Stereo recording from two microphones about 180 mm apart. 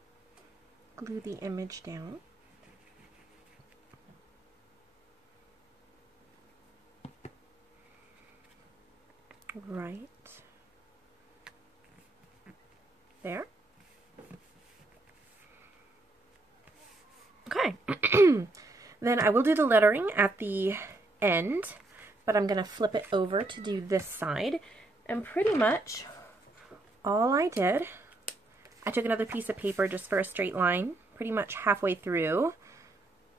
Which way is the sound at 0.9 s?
15° right (ahead or behind).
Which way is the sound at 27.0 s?
20° right (ahead or behind).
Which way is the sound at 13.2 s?
10° right (ahead or behind).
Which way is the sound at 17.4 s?
Centre (ahead or behind).